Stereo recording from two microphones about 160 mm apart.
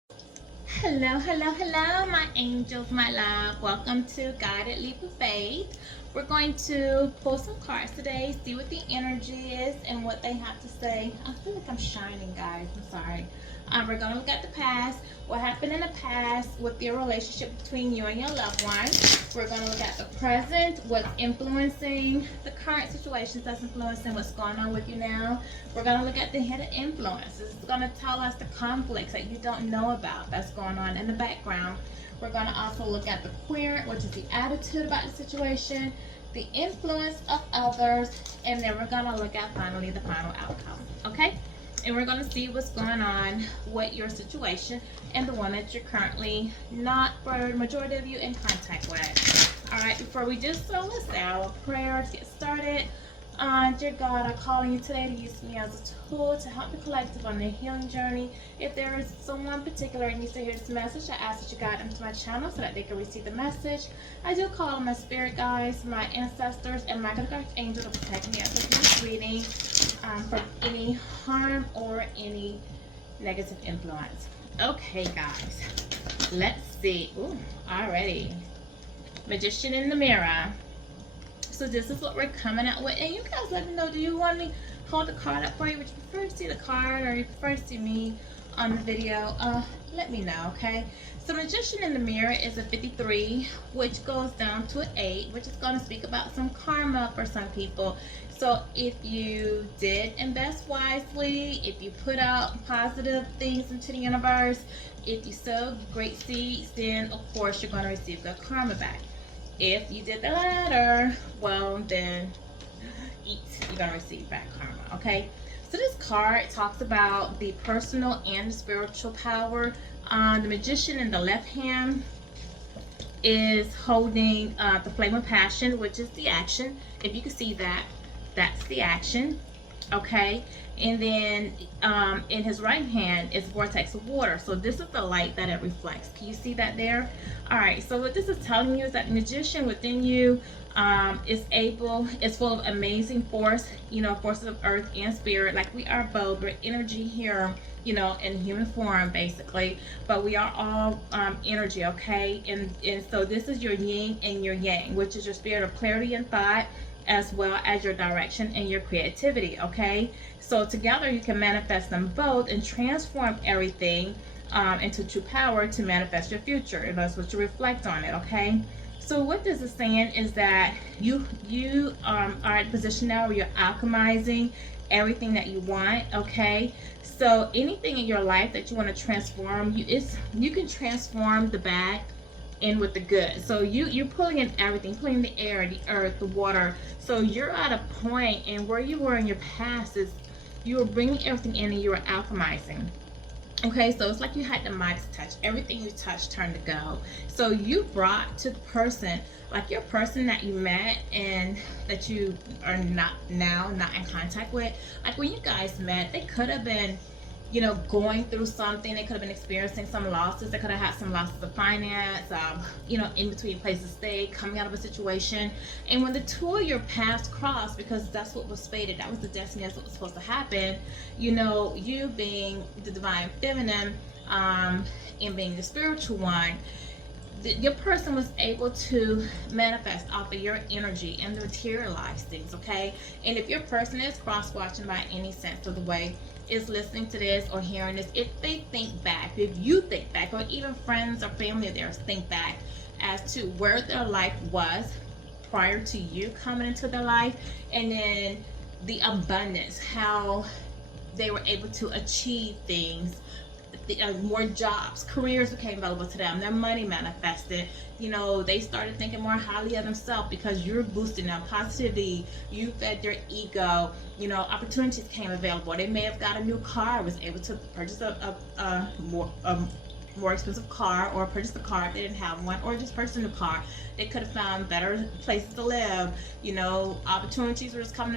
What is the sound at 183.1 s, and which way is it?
A woman's voice, 10° right (ahead or behind).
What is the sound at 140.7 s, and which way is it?
A woman's voice, 20° right (ahead or behind).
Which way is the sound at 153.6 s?
20° right (ahead or behind).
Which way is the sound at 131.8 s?
15° right (ahead or behind).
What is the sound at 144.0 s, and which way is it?
Speech, 20° right (ahead or behind).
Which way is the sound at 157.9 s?
10° right (ahead or behind).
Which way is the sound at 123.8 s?
15° right (ahead or behind).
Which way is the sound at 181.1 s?
5° right (ahead or behind).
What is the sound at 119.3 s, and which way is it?
A woman's voice, 20° right (ahead or behind).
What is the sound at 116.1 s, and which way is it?
A woman's voice, 20° right (ahead or behind).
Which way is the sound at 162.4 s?
20° right (ahead or behind).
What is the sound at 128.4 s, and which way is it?
A woman's voice, 15° right (ahead or behind).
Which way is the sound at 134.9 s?
5° right (ahead or behind).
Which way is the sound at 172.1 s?
20° right (ahead or behind).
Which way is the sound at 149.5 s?
15° right (ahead or behind).